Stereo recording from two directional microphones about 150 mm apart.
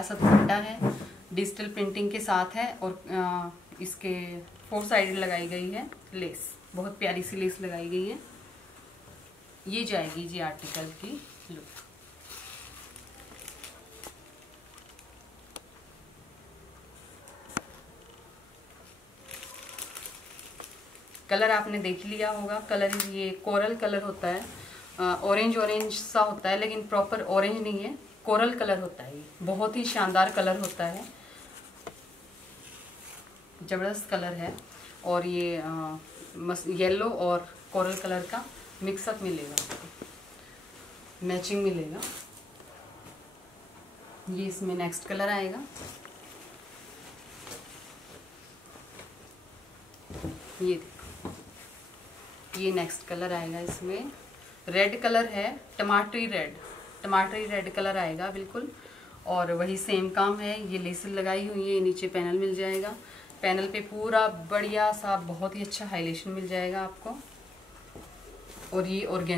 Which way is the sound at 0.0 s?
Centre (ahead or behind).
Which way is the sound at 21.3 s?
5° left (ahead or behind).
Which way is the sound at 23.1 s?
5° left (ahead or behind).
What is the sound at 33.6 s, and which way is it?
Speech, 5° left (ahead or behind).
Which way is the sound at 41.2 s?
Centre (ahead or behind).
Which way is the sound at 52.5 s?
5° left (ahead or behind).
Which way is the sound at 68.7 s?
Centre (ahead or behind).